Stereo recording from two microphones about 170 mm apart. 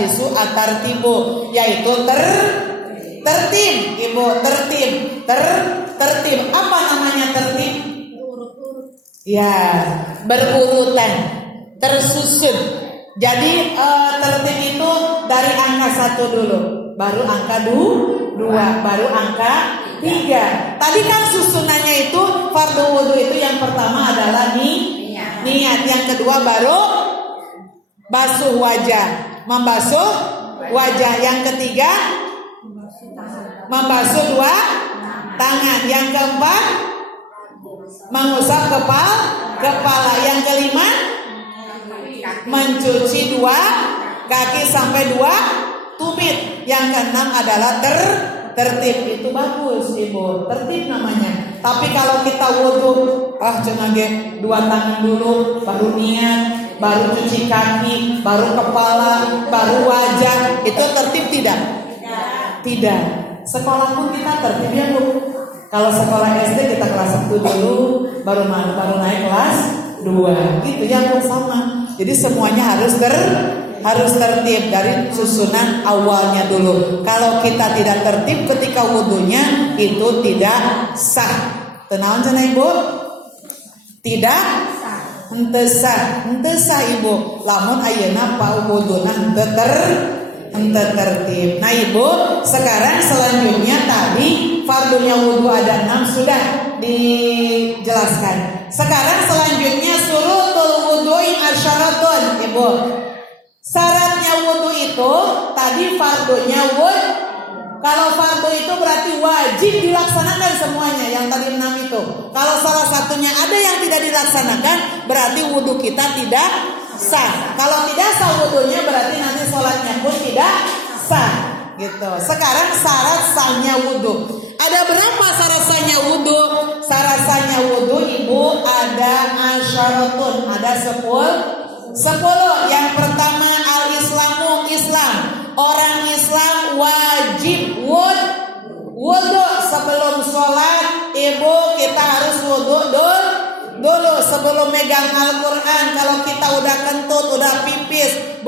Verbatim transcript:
Isu atartibu, yaitu ter tertib, ibu tertib, ter tertib. Apa namanya tertib? Ya, berurutan, tersusun. Jadi uh, tertib itu dari angka satu dulu, baru angka du, dua, baru angka tiga. Tadi kan susunannya itu fardu wudu itu yang pertama adalah ni, niat, yang kedua baru basuh wajah, membasuh wajah, yang ketiga membasuh dua tangan, yang keempat mengusap kepala, kepala, yang kelima mencuci dua kaki sampai dua tumit, yang keenam adalah ter tertib. Itu bagus ibu, tertib namanya. Tapi kalau kita wudu, ah cuma ge dua tangan dulu, baru niat, baru cuci kaki, baru kepala, baru wajah, itu tertib tidak? Tidak. Sekolah pun kita tertib ya bu. Kalau sekolah S D kita kelas satu dulu, baru baru naik kelas dua, gitu ya bu, sama. Jadi semuanya harus ter harus tertib dari susunan awalnya dulu. Kalau kita tidak tertib ketika wudunya, itu tidak sah. Tenawan sana ibu? Tidak henteu sah, henteu sah ibu. Lamun ayeuna pa wuduna henteu ter henteu tertib. Nah ibu, sekarang selanjutnya tadi fardunya wudu ada enam sudah dijelaskan. Sekarang selanjutnya surutul wudu'i asyaratun ibu. Syaratnya wudu itu tadi fardunya wud. Kalau fardu itu berarti wajib dilaksanakan semuanya yang tadi enam itu. Kalau salah satunya ada yang tidak dilaksanakan, berarti wudu kita tidak sah. Kalau tidak sah wudunya, berarti nanti sholatnya pun tidak sah. Gitu. Sekarang syarat sahnya wudu. Ada berapa syarat sahnya wudu? Syarat sahnya wudu ibu ada asyaratun, ada sepuluh. Sepuluh. Yang pertama al-islamu, Islam. Orang Islam wajib wud wudu sebelum sholat. Ibu kita harus wudu dulu. Dulu sebelum megang Al-Quran. Kalau kita udah kentut, udah pipis,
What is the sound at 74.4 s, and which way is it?
Speech, 20° right (ahead or behind).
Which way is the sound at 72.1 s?
20° right (ahead or behind).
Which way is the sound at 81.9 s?
20° right (ahead or behind).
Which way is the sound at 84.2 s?
20° right (ahead or behind).